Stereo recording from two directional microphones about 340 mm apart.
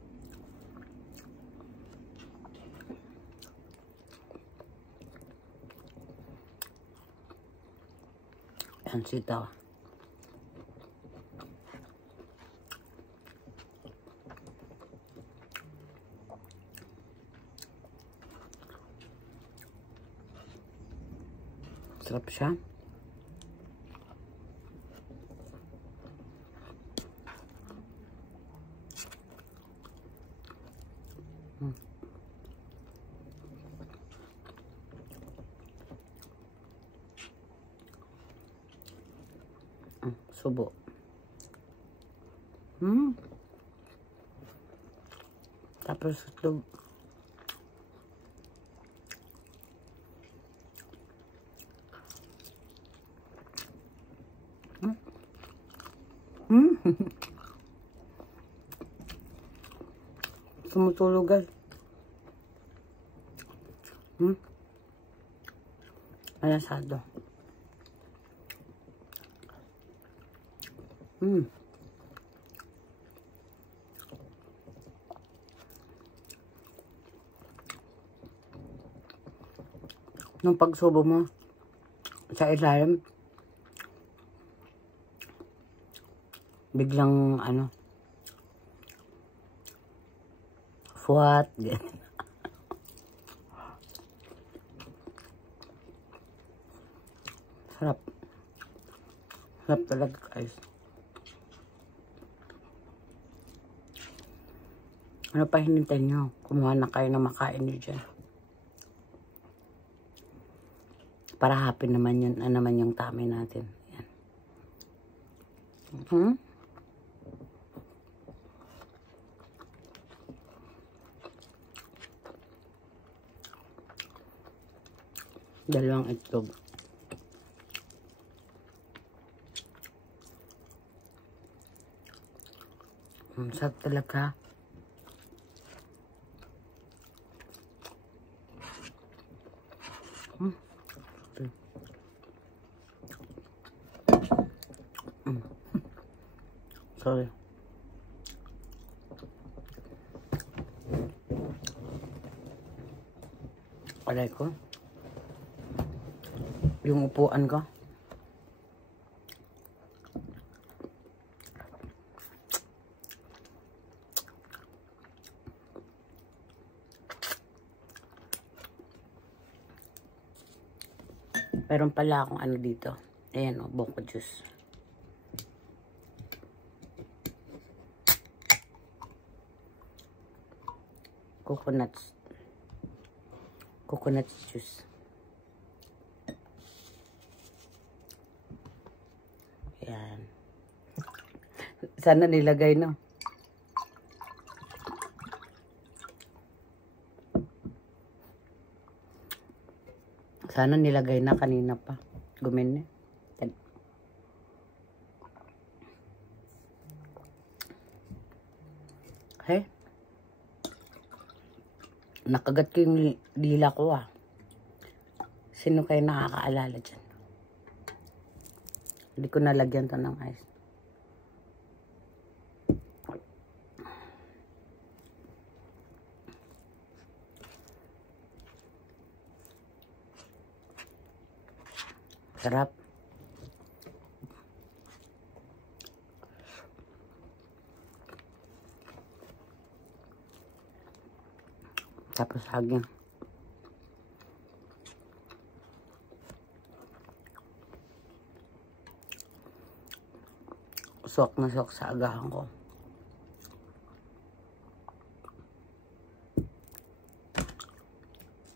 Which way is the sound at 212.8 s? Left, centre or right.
Centre.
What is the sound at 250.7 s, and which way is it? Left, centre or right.
Speech, centre.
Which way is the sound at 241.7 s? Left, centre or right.
Centre.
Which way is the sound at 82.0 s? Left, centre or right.
Centre.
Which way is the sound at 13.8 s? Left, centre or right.
Centre.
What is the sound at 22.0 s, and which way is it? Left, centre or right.
Speech, centre.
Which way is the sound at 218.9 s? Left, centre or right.
Centre.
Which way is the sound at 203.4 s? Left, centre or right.
Centre.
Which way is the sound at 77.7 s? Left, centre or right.
Centre.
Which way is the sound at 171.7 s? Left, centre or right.
Centre.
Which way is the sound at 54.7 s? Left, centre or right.
Centre.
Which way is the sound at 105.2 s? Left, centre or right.
Centre.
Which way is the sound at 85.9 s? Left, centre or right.
Centre.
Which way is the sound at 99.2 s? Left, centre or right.
Centre.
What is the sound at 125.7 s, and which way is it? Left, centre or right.
Speech, centre.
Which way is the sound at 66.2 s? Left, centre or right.
Centre.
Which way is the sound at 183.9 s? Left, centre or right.
Centre.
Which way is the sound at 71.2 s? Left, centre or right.
Centre.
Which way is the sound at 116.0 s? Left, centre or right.
Centre.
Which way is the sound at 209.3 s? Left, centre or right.
Centre.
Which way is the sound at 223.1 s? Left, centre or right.
Centre.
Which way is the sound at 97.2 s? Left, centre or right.
Centre.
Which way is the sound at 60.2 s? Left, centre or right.
Centre.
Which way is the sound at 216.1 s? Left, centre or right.
Left.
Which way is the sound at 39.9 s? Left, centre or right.
Centre.